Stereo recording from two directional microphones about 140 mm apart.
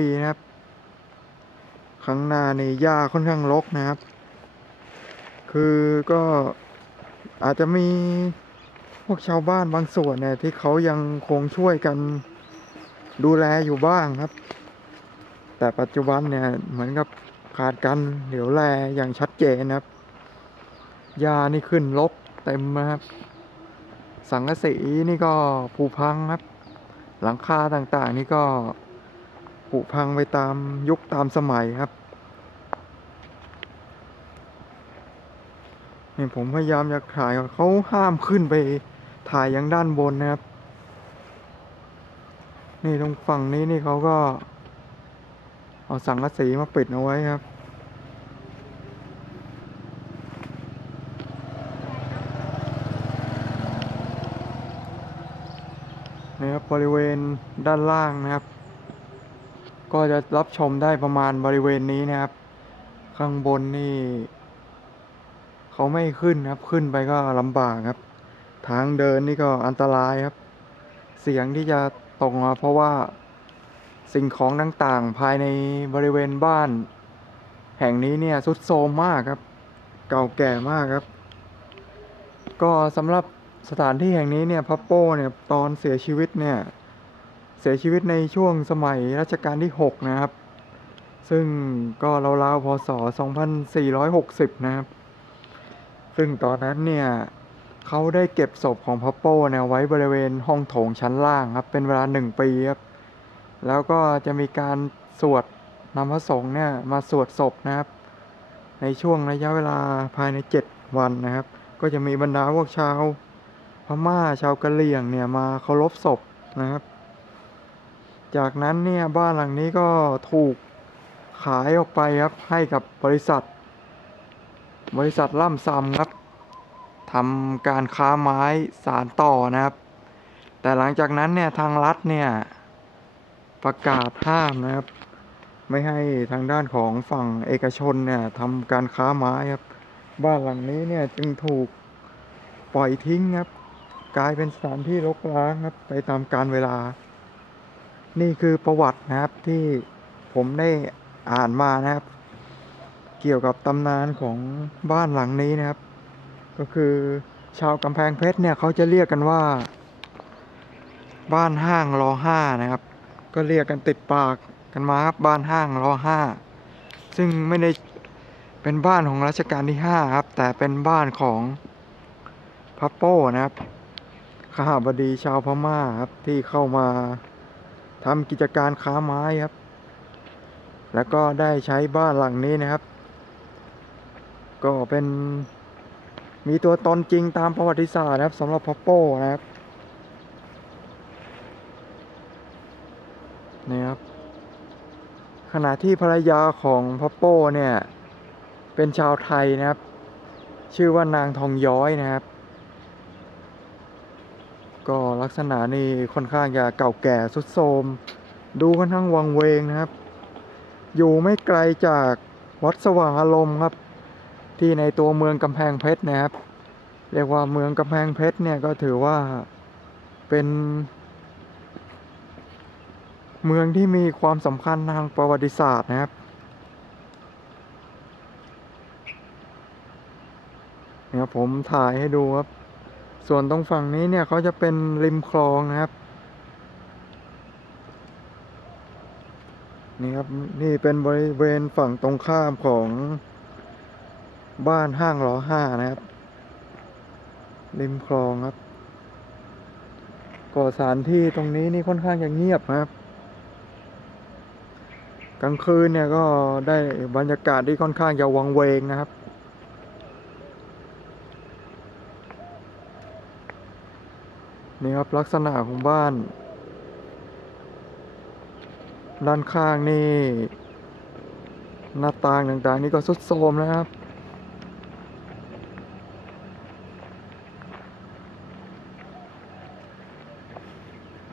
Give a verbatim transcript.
นะครับข้างหน้านี่หญ้าค่อนข้างรกนะครับคือก็อาจจะมีพวกชาวบ้านบางส่วนเนี่ยที่เขายังคงช่วยกันดูแลอยู่บ้างครับแต่ปัจจุบันเนี่ยเหมือนกับขาดกันเหลียวแลอย่างชัดเจนนะครับหญ้านี่ขึ้นรกเต็มนะครับสังกะสีนี่ก็ผุพังครับหลังคาต่างๆนี่ก็ผุพังไปตามยุคตามสมัยครับนี่ผมพยายามจะถ่ายเขาห้ามขึ้นไปถ่ายยังด้านบนนะครับนี่ตรงฝั่งนี้นี่เขาก็เอาสังกะสีมาปิดเอาไว้ครับนะครับบริเวณด้านล่างนะครับก็จะรับชมได้ประมาณบริเวณนี้นะครับข้างบนนี่เขาไม่ขึ้นครับขึ้นไปก็ลำบากครับทางเดินนี่ก็อันตรายครับเสียงที่จะตกมาเพราะว่าสิ่งของต่างๆภายในบริเวณบ้านแห่งนี้เนี่ยทรุดโทรมมากครับเก่าแก่มากครับก็สำหรับสถานที่แห่งนี้เนี่ยพระโป้เนี่ยตอนเสียชีวิตเนี่ยเสียชีวิตในช่วงสมัยรัชกาลที่หกนะครับซึ่งก็ราวๆพ.ศ. สองพันสี่ร้อยหกสิบนะครับซึ่งตอนนั้นเนี่ยเขาได้เก็บศพของพระโป้เนี่ยไว้บริเวณห้องโถงชั้นล่างครับเป็นเวลาหนึ่งปีครับแล้วก็จะมีการสวดนำพระสงฆ์เนี่ยมาสวดศพนะครับในช่วงระยะเวลาภายในเจ็ดวันนะครับก็จะมีบรรดาพวกชาวพม่าชาวกะเหรี่ยงเนี่ยมาเคารพศพนะครับจากนั้นเนี่ยบ้านหลังนี้ก็ถูกขายออกไปครับให้กับบริษัทบริษัทล่ำซำครับทำการค้าไม้สานต่อนะครับแต่หลังจากนั้นเนี่ยทางรัฐเนี่ยประกาศห้ามนะครับไม่ให้ทางด้านของฝั่งเอกชนเนี่ยทำการค้าไม้ครับบ้านหลังนี้เนี่ยจึงถูกปล่อยทิ้งครับกลายเป็นสถานที่รกร้างครับไปตามกาลเวลานี่คือประวัตินะครับที่ผมได้อ่านมานะครับเกี่ยวกับตำนานของบ้านหลังนี้นะครับก็คือชาวกำแพงเพชรเนี่ยเขาจะเรียกกันว่าบ้านห้างรอห้านะครับก็เรียกกันติดปากกันมาครับบ้านห้างรอห้าซึ่งไม่ได้เป็นบ้านของรัชกาลที่ห้าครับแต่เป็นบ้านของพระโป้นะครับขหบดีชาวพม่าครับที่เข้ามาทำกิจการค้าไม้ครับแล้วก็ได้ใช้บ้านหลังนี้นะครับก็เป็นมีตัวตนจริงตามประวัติศาสตร์นะครับสำหรับพระโป้นะครับนี่ครับขณะที่ภรรยาของพระโป้เนี่ยเป็นชาวไทยนะครับชื่อว่านางทองย้อยนะครับก็ลักษณะนี่ค่อนข้างจะเก่าแก่ทรุดโทรมดูค่อนข้างวังเวงนะครับอยู่ไม่ไกลจากวัดสว่างอารมณ์ครับที่ในตัวเมืองกำแพงเพชรนะครับเรียกว่าเมืองกำแพงเพชรเนี่ยก็ถือว่าเป็นเมืองที่มีความสำคัญทางประวัติศาสตร์นะครับเนี่ยผมถ่ายให้ดูครับส่วนตรงฝั่งนี้เนี่ยเขาจะเป็นริมคลองนะครับนี่ครับนี่เป็นบริเวณฝั่งตรงข้ามของบ้านห้างรอห้านะครับริมคลองครับก่อสถานที่ตรงนี้นี่ค่อนข้างจะเงียบนะครับกลางคืนเนี่ยก็ได้บรรยากาศที่ค่อนข้างจะวังเวงนะครับนี่ครับลักษณะของบ้านด้านข้างนี่หน้าต่างต่างๆนี่ก็ทรุดโทรมนะครับ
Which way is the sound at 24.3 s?
20° left (ahead or behind).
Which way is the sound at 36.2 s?
20° left (ahead or behind).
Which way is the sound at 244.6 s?
30° left (ahead or behind).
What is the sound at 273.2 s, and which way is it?
Speech, 40° left (ahead or behind).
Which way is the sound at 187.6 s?
25° left (ahead or behind).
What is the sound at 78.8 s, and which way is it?
Speech, 25° left (ahead or behind).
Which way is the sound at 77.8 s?
25° left (ahead or behind).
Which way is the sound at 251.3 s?
15° left (ahead or behind).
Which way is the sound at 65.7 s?
25° left (ahead or behind).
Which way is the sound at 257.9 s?
30° left (ahead or behind).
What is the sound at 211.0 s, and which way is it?
A man's voice, 30° left (ahead or behind).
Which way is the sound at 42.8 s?
25° left (ahead or behind).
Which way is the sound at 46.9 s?
25° left (ahead or behind).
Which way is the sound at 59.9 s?
20° left (ahead or behind).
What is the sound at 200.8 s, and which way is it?
Speech, 25° left (ahead or behind).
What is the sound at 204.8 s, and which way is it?
Speech, 25° left (ahead or behind).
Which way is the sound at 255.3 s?
30° left (ahead or behind).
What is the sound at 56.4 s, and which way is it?
A man's voice, 25° left (ahead or behind).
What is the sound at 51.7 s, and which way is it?
Vehicle, 15° left (ahead or behind).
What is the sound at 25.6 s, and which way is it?
A woman's voice, 25° left (ahead or behind).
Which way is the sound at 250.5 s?
30° left (ahead or behind).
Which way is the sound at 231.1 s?
25° left (ahead or behind).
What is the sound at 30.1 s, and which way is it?
A woman's voice, 10° left (ahead or behind).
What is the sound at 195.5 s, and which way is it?
Speech, 25° left (ahead or behind).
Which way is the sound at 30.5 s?
20° left (ahead or behind).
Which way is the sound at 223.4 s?
25° left (ahead or behind).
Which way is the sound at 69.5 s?
20° left (ahead or behind).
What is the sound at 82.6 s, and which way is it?
A man's voice, 15° left (ahead or behind).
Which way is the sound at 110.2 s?
35° left (ahead or behind).